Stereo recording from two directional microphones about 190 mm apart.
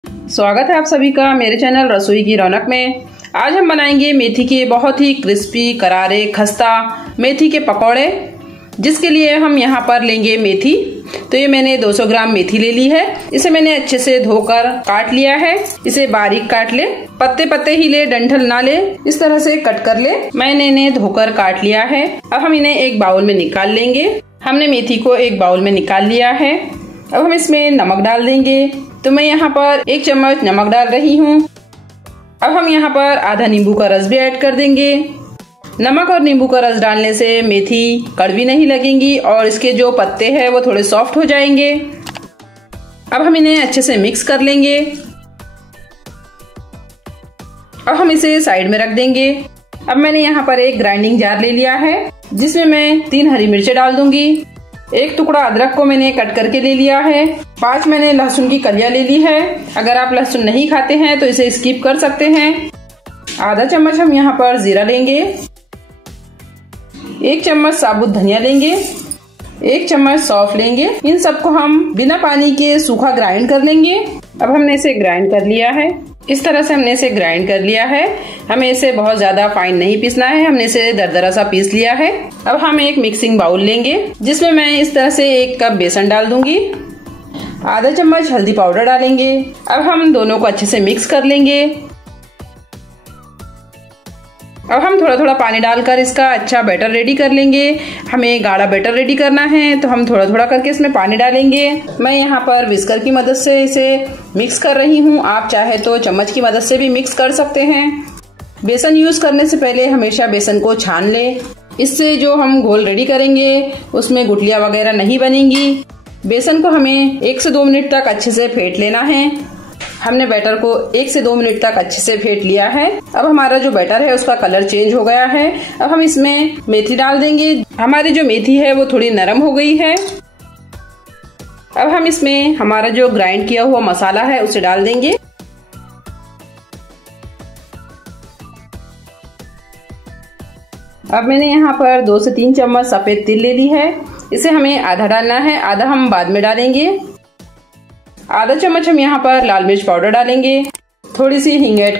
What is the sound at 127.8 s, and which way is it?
Speech, 5° left (ahead or behind).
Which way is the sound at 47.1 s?
Centre (ahead or behind).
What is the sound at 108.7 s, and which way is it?
A woman's voice, 15° left (ahead or behind).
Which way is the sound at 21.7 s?
5° right (ahead or behind).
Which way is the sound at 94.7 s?
Centre (ahead or behind).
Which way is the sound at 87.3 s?
20° right (ahead or behind).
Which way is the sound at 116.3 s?
20° left (ahead or behind).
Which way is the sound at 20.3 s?
5° right (ahead or behind).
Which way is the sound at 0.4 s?
Centre (ahead or behind).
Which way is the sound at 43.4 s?
Centre (ahead or behind).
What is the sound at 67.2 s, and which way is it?
A woman's voice, 10° right (ahead or behind).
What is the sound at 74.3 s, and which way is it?
A woman's voice, centre (ahead or behind).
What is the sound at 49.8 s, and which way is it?
Speech, 10° right (ahead or behind).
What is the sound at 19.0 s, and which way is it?
A woman's voice, 20° left (ahead or behind).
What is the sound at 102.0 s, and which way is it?
A woman's voice, 15° left (ahead or behind).